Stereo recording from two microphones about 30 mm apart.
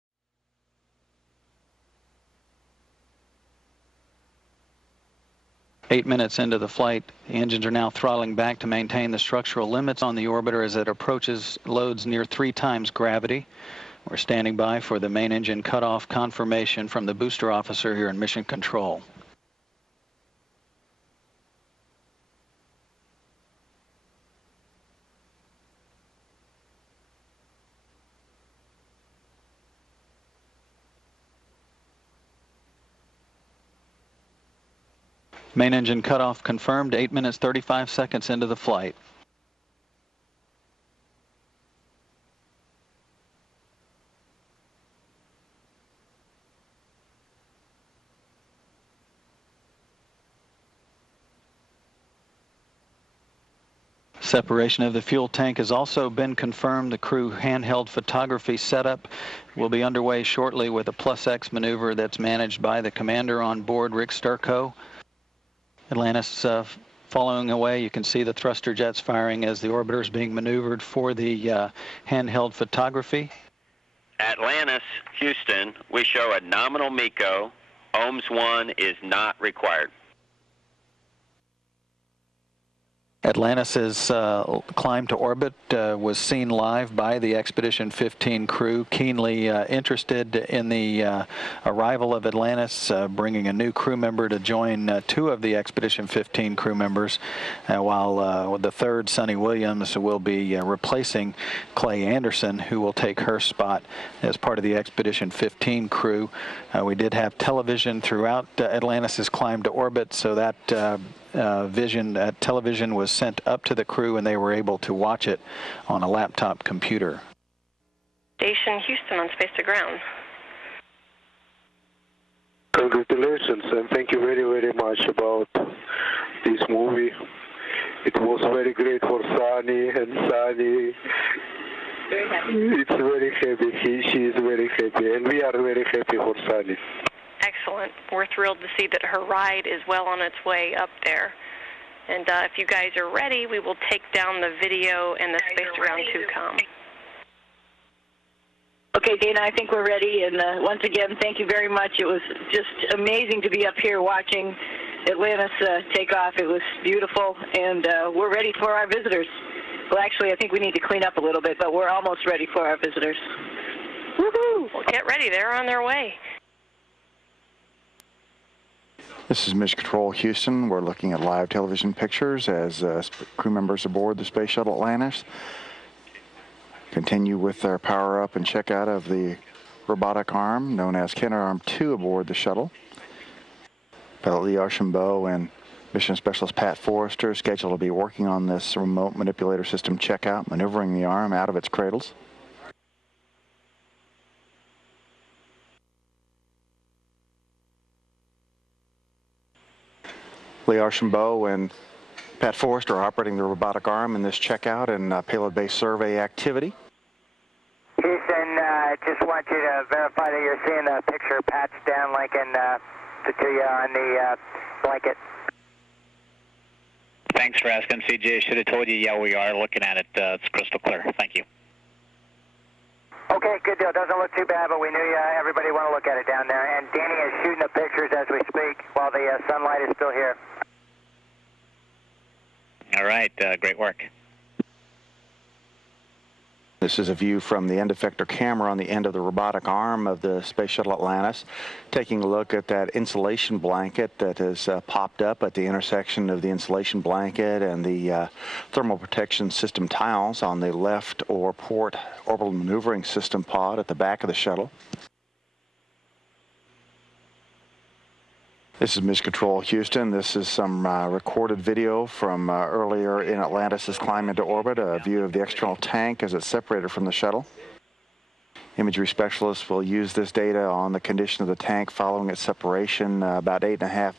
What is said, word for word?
Eight minutes into the flight, the engines are now throttling back to maintain the structural limits on the orbiter as it approaches loads near three times gravity. We're standing by for the main engine cutoff confirmation from the booster officer here in Mission Control. Main engine cutoff confirmed, eight minutes thirty-five seconds into the flight. Separation of the fuel tank has also been confirmed. The crew handheld photography setup will be underway shortly with a plus X maneuver that's managed by the commander on board, Rick Sturckow. Atlantis uh, following away. You can see the thruster jets firing as the orbiter is being maneuvered for the uh, handheld photography. Atlantis, Houston, we show a nominal MECO. O M S one is not required. Atlantis' uh, climb to orbit uh, was seen live by the Expedition fifteen crew, keenly uh, interested in the uh, arrival of Atlantis, uh, bringing a new crew member to join uh, two of the Expedition fifteen crew members, uh, while uh, the third, Sonny Williams, will be uh, replacing Clay Anderson, who will take her spot as part of the Expedition fifteen crew. Uh, we did have television throughout uh, Atlantis' climb to orbit, so that uh, Uh, vision, uh, television was sent up to the crew and they were able to watch it on a laptop computer. Station Houston on space to ground. Congratulations and thank you very, very much about this movie. It was very great for Sonny and Sonny. Very happy. It's very happy. He, she is very happy and we are very happy for Sonny. Excellent. We're thrilled to see that her ride is well on its way up there. And uh, if you guys are ready, we will take down the video and the space to ground two com. Okay, Dana, I think we're ready. And uh, once again, thank you very much. It was just amazing to be up here watching Atlantis uh, take off. It was beautiful, and uh, we're ready for our visitors. Well, actually, I think we need to clean up a little bit, but we're almost ready for our visitors. Woohoo! Well, get ready. They're on their way. This is Mission Control Houston. We're looking at live television pictures as uh, crew members aboard the Space Shuttle Atlantis continue with their power up and check out of the robotic arm known as Canadarm two aboard the shuttle. Pilot Lee Archambault and Mission Specialist Pat Forrester scheduled to be working on this remote manipulator system checkout, maneuvering the arm out of its cradles. Lee Archambault and Pat Forrester are operating the robotic arm in this checkout and uh, payload-based survey activity. Houston, uh, just want you to verify that you're seeing the picture patched down Lincoln uh, to you on the uh, blanket. Thanks for asking, C J. Should have told you, yeah, we are looking at it. Uh, it's crystal clear. Thank you. Okay, good deal. Doesn't look too bad, but we knew uh, everybody want to look at it down there. And Danny is shooting the pictures as we speak while the uh, sunlight is still here. All right, uh, great work. This is a view from the end effector camera on the end of the robotic arm of the Space Shuttle Atlantis, taking a look at that insulation blanket that has uh, popped up at the intersection of the insulation blanket and the uh, thermal protection system tiles on the left or port orbital maneuvering system pod at the back of the shuttle. This is Mission Control Houston. This is some uh, recorded video from uh, earlier in Atlantis' climb into orbit, a view of the external tank as it's separated from the shuttle. Imagery specialists will use this data on the condition of the tank following its separation uh, about eight and a half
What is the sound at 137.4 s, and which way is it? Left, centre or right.
Speech, centre.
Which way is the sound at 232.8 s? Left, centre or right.
Centre.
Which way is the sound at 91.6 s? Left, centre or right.
Centre.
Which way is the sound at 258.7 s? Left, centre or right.
Centre.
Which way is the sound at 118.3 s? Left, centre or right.
Centre.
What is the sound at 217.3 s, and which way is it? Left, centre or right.
Speech, centre.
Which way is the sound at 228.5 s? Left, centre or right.
Centre.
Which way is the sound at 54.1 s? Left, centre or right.
Centre.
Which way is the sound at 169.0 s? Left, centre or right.
Centre.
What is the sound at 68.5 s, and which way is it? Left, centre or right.
Speech, centre.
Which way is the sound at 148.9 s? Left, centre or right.
Centre.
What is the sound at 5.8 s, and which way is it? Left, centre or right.
Speech, centre.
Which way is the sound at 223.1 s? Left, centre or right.
Centre.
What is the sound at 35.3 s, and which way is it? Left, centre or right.
Speech, centre.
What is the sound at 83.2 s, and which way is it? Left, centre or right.
Speech, centre.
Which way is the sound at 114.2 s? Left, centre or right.
Centre.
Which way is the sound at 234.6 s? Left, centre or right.
Centre.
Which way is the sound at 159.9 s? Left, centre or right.
Centre.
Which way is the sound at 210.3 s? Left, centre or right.
Centre.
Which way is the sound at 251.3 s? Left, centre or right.
Centre.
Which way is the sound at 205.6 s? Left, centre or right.
Centre.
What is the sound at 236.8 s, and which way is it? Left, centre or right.
Speech, centre.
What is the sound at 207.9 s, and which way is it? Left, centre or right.
Radio, centre.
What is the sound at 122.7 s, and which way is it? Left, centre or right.
Speech, centre.